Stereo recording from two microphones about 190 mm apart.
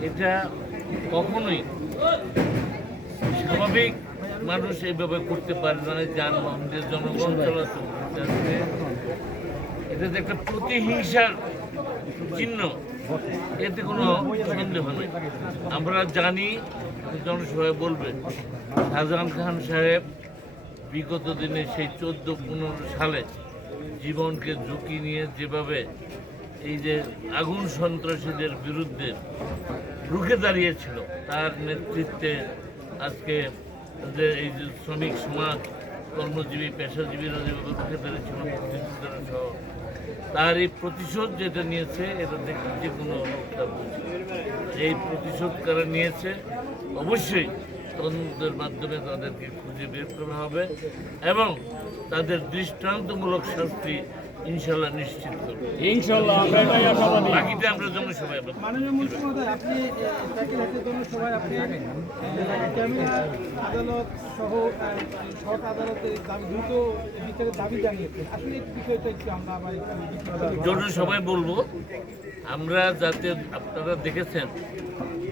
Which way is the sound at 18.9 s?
5° right (ahead or behind).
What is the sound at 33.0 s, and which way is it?
A man's voice, 5° right (ahead or behind).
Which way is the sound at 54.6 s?
5° right (ahead or behind).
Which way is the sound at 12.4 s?
5° right (ahead or behind).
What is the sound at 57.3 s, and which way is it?
Speech, 5° right (ahead or behind).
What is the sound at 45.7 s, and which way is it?
A man's voice, 5° right (ahead or behind).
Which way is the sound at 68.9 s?
25° right (ahead or behind).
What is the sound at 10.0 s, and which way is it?
A man's voice, 5° right (ahead or behind).